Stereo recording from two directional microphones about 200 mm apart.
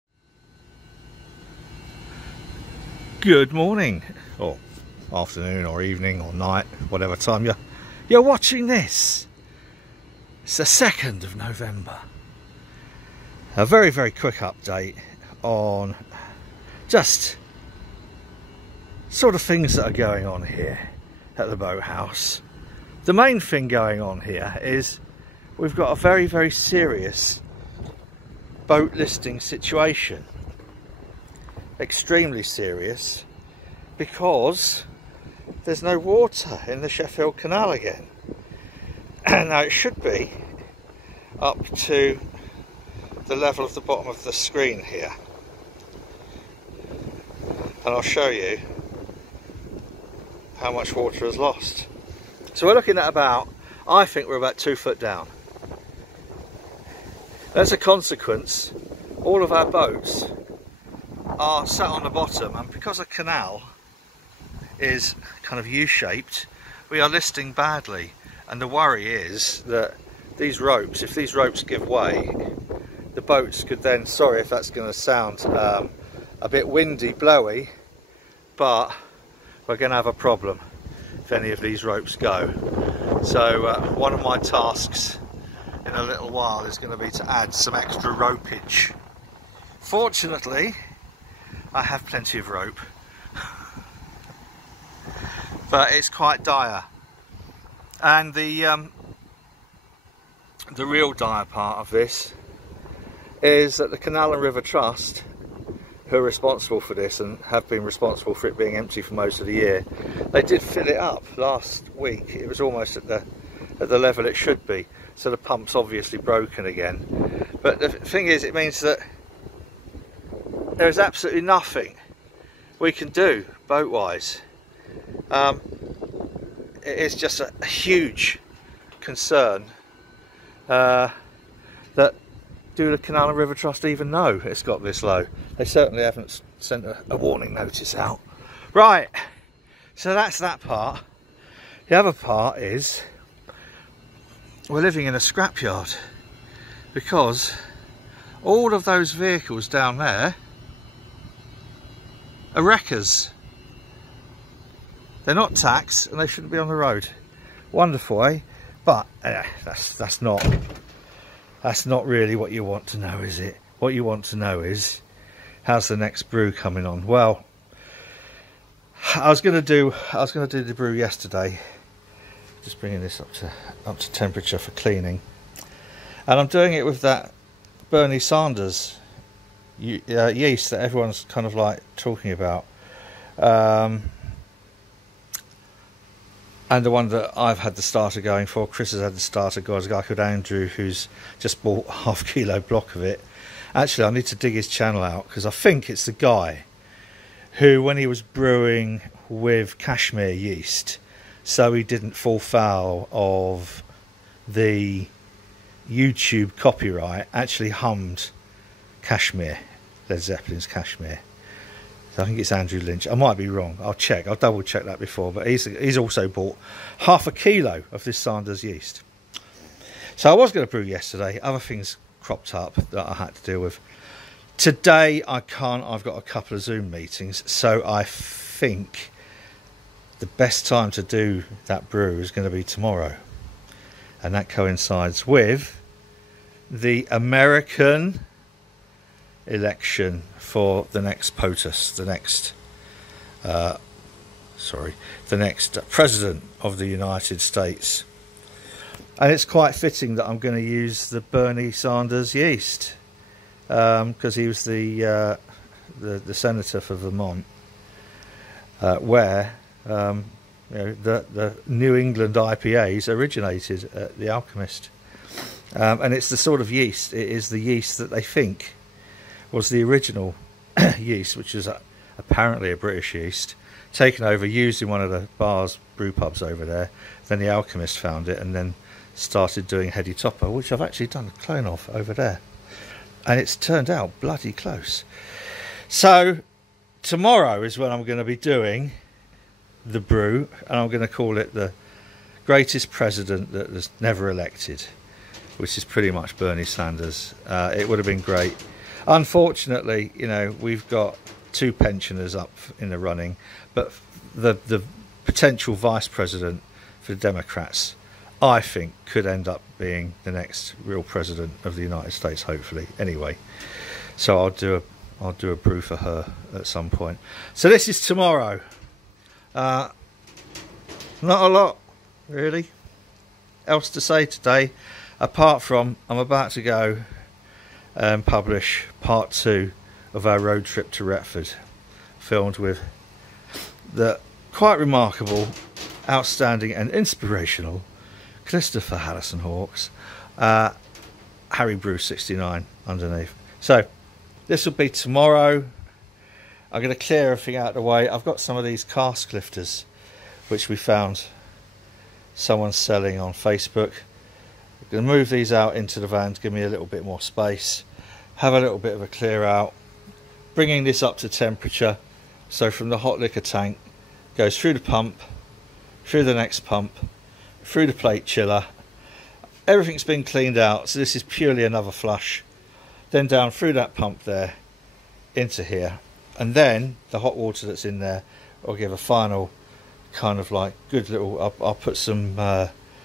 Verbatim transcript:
Good morning, or afternoon, or evening, or night, whatever time you're, you're watching this. It's the second of November. A very, very quick update on just sort of things that are going on here at the boathouse. The main thing going on here is we've got a very, very serious boat listing situation. Extremely serious, because there's no water in the Sheffield Canal again. And now it should be up to the level of the bottom of the screen here, and I'll show you how much water is lost. So we're looking at about, I think we're about two foot down. As a consequence, all of our boats are sat on the bottom, and because the canal is kind of U-shaped, we are listing badly. And the worry is that these ropes, if these ropes give way, the boats could then, sorry if that's going to sound um, a bit windy, blowy, but we're going to have a problem if any of these ropes go. So uh, one of my tasks in a little while is going to be to add some extra ropage. Fortunately, I have plenty of rope, but it's quite dire. And the um, the real dire part of this is that the Canal and River Trust, who are responsible for this and have been responsible for it being empty for most of the year, they did fill it up last week. It was almost at the at the level it should be, so the pump's obviously broken again. But the thing is, it means that there's absolutely nothing we can do boat-wise. Um, it is just a, a huge concern uh, that do the Canal and River Trust even know it's got this low? They certainly haven't sent a, a warning notice out. Right, so that's that part. The other part is we're living in a scrapyard, because all of those vehicles down there are wreckers. They're not tax, and they shouldn't be on the road. Wonderful, eh? But uh, that's that's not that's not really what you want to know, is it? What you want to know is, how's the next brew coming on? Well, I was going to do I was going to do the brew yesterday. Just bringing this up to up to temperature for cleaning, and I'm doing it with that Bernie Sanders Uh, yeast that everyone's kind of like talking about, um, and the one that I've had the starter going for. Chris has had the starter going. There's a guy called Andrew who's just bought a half kilo block of it. Actually, I need to dig his channel out, because I think it's the guy who, when he was brewing with cashmere yeast, so he didn't fall foul of the YouTube copyright, actually hummed Kashmir, Led Zeppelin's Kashmir. So I think it's Andrew Lynch. I might be wrong. I'll check. I'll double check that before. But he's he's also bought half a kilo of this Sanders yeast. So I was going to brew yesterday. Other things cropped up that I had to deal with. Today I can't. I've got a couple of Zoom meetings. So I think the best time to do that brew is going to be tomorrow. And that coincides with the American election for the next POTUS, the next, uh, sorry, the next president of the United States. And it's quite fitting that I'm going to use the Bernie Sanders yeast, because um, he was the, uh, the the senator for Vermont, uh, where um, you know, the the New England I P As originated at The Alchemist, um, and it's the sort of yeast. It is the yeast that they think was the original yeast, which is a, apparently a British yeast, taken over, used in one of the bars, brew pubs over there. Then The Alchemist found it and then started doing Heady Topper, which I've actually done a clone of over there. And it's turned out bloody close. So tomorrow is when I'm going to be doing the brew, and I'm going to call it the greatest president that was never elected, which is pretty much Bernie Sanders. Uh, it would have been great. Unfortunately, you know, we've got two pensioners up in the running, but the the potential vice president for the Democrats, I think, could end up being the next real president of the United States, hopefully. Anyway, so I'll do a I'll do a brew for her at some point. So this is tomorrow. Uh, not a lot, really, else to say today, apart from I'm about to go and publish part two of our road trip to Retford, filmed with the quite remarkable, outstanding and inspirational Christopher Hallison Hawkes, uh, Harry Brew sixty-nine underneath. So this will be tomorrow. I'm going to clear everything out of the way. I've got some of these cask lifters which we found someone selling on Facebook. I'm going to move these out into the van to give me a little bit more space, have a little bit of a clear out, bringing this up to temperature. So from the hot liquor tank, goes through the pump, through the next pump, through the plate chiller. Everything's been cleaned out, so this is purely another flush. Then down through that pump there into here, and then the hot water that's in there will give a final kind of like good little, I'll, I'll put some uh,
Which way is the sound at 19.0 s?
10° right (ahead or behind).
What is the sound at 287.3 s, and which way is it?
Speech, centre (ahead or behind).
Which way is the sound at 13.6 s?
10° right (ahead or behind).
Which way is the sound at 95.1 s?
10° right (ahead or behind).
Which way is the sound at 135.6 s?
35° right (ahead or behind).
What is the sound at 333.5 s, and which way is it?
Speech, 5° right (ahead or behind).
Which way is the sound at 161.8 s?
10° right (ahead or behind).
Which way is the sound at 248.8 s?
10° right (ahead or behind).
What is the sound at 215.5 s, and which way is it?
Speech, centre (ahead or behind).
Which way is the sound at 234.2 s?
5° right (ahead or behind).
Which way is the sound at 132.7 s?
15° right (ahead or behind).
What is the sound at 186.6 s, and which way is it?
Speech, 5° right (ahead or behind).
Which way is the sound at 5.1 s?
15° right (ahead or behind).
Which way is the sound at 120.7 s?
5° right (ahead or behind).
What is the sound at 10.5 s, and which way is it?
Speech, 5° right (ahead or behind).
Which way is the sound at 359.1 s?
5° right (ahead or behind).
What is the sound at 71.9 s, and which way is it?
Speech, centre (ahead or behind).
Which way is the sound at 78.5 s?
5° right (ahead or behind).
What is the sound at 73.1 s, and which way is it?
Speech, 10° right (ahead or behind).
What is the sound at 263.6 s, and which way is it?
Speech, 5° right (ahead or behind).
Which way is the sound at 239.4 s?
5° right (ahead or behind).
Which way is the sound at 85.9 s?
15° right (ahead or behind).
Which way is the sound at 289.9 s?
Centre (ahead or behind).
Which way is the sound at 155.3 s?
10° right (ahead or behind).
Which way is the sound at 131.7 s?
15° right (ahead or behind).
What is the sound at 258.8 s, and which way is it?
Speech, 10° right (ahead or behind).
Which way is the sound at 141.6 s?
10° right (ahead or behind).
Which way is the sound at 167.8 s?
10° right (ahead or behind).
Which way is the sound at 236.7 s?
5° right (ahead or behind).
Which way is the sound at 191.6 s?
Centre (ahead or behind).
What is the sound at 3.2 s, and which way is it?
Speech, centre (ahead or behind).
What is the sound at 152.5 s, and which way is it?
Speech, 5° right (ahead or behind).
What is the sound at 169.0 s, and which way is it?
Speech, 5° right (ahead or behind).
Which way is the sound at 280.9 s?
5° right (ahead or behind).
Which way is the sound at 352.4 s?
5° right (ahead or behind).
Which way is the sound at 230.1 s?
Centre (ahead or behind).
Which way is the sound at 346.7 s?
Centre (ahead or behind).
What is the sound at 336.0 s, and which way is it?
Speech, 5° right (ahead or behind).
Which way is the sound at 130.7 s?
10° right (ahead or behind).